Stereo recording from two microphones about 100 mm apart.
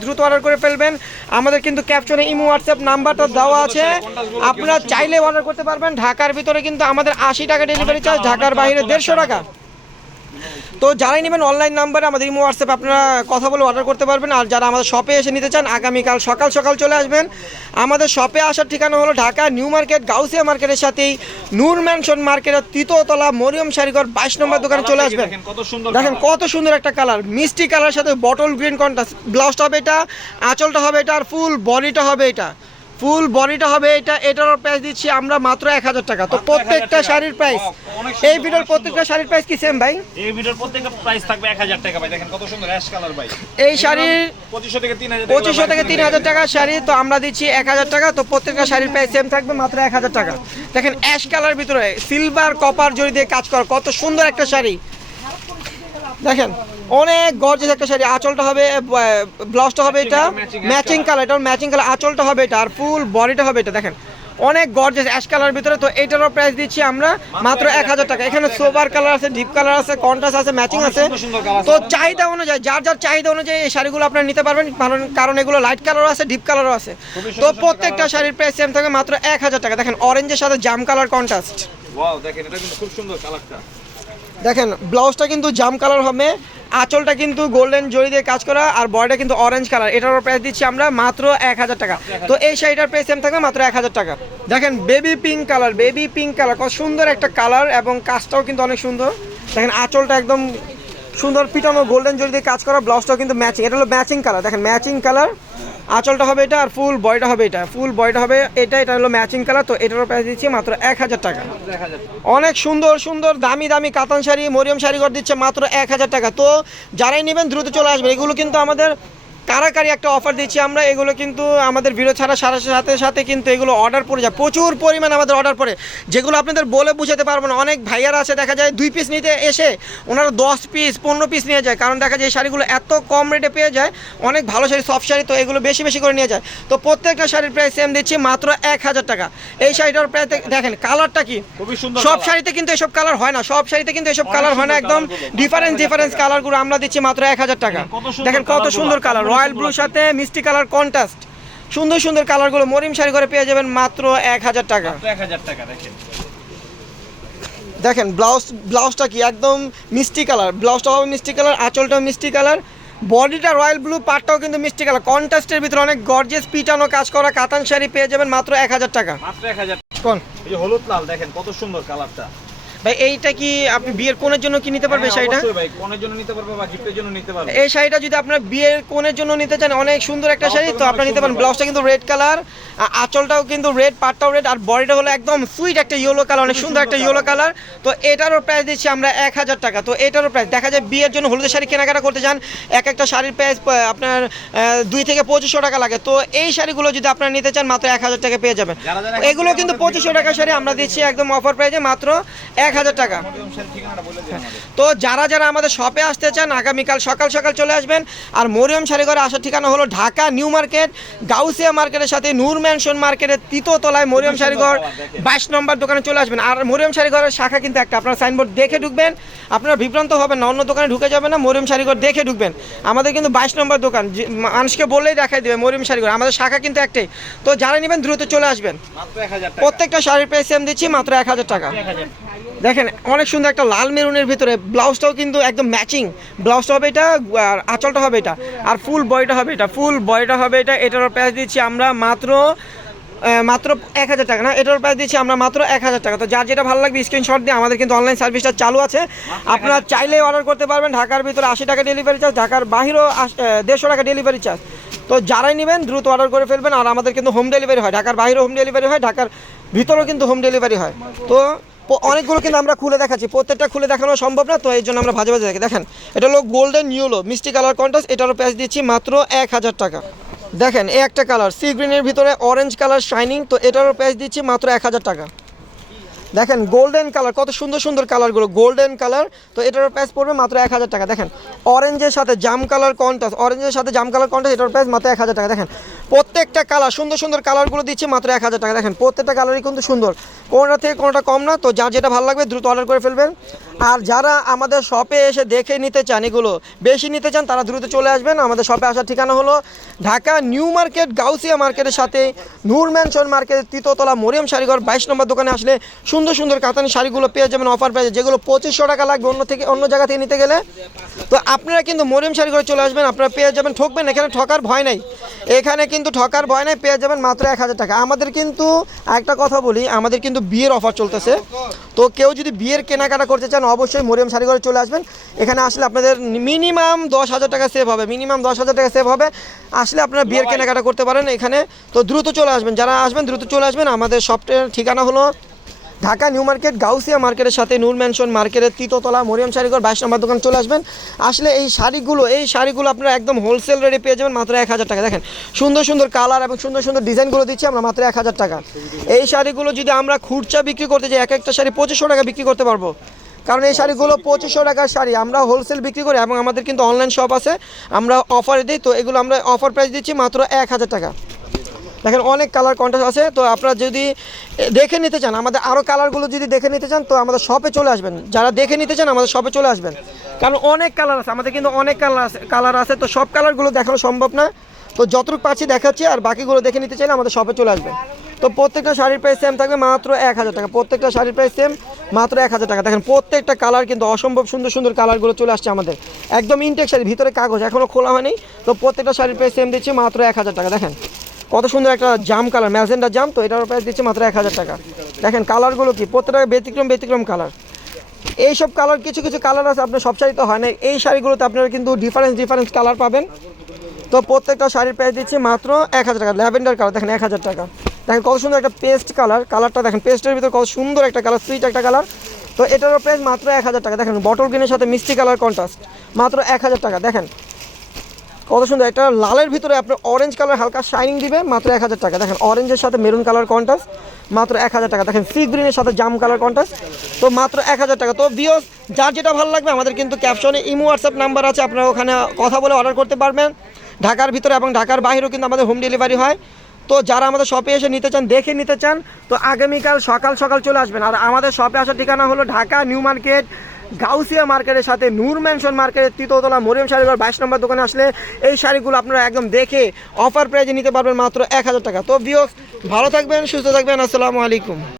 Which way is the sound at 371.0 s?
20° left (ahead or behind).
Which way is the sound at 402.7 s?
90° left.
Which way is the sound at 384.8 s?
50° left (ahead or behind).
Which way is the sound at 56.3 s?
Centre (ahead or behind).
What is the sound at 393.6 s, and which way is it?
Speech, 40° left (ahead or behind).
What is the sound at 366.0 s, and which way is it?
Speech, 30° left (ahead or behind).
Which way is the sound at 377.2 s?
50° left (ahead or behind).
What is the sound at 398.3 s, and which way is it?
Speech, 35° left (ahead or behind).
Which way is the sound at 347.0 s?
40° left (ahead or behind).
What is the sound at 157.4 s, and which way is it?
Speech, 5° left (ahead or behind).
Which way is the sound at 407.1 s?
25° left (ahead or behind).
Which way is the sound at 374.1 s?
15° left (ahead or behind).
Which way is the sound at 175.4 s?
30° right (ahead or behind).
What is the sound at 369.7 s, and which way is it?
Speech, 35° left (ahead or behind).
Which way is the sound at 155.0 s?
5° right (ahead or behind).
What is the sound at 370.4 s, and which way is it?
Speech, 55° left (ahead or behind).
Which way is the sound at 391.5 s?
15° left (ahead or behind).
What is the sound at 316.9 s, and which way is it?
Speech, 25° left (ahead or behind).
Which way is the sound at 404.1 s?
40° left (ahead or behind).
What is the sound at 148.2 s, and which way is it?
Speech, 15° left (ahead or behind).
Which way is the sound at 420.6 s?
15° left (ahead or behind).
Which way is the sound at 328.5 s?
25° left (ahead or behind).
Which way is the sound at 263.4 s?
15° left (ahead or behind).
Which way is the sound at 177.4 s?
15° left (ahead or behind).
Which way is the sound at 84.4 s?
5° right (ahead or behind).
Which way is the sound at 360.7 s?
20° left (ahead or behind).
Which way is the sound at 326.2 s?
10° left (ahead or behind).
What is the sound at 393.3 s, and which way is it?
Speech, 25° left (ahead or behind).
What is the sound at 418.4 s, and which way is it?
Speech, 20° left (ahead or behind).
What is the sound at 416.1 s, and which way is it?
Speech, 25° left (ahead or behind).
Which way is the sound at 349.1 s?
25° left (ahead or behind).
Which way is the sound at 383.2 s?
5° left (ahead or behind).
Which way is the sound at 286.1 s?
10° left (ahead or behind).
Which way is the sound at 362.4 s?
35° left (ahead or behind).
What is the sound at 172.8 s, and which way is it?
Speech, 5° left (ahead or behind).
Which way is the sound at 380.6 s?
40° left (ahead or behind).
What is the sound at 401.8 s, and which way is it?
Speech, 40° left (ahead or behind).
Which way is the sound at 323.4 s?
30° left (ahead or behind).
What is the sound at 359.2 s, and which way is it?
Speech, 5° left (ahead or behind).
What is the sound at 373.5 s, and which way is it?
Speech, 30° left (ahead or behind).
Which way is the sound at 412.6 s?
40° left (ahead or behind).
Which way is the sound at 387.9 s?
10° left (ahead or behind).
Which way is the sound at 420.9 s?
40° left (ahead or behind).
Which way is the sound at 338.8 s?
20° right (ahead or behind).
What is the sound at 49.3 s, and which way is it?
Speech, 25° left (ahead or behind).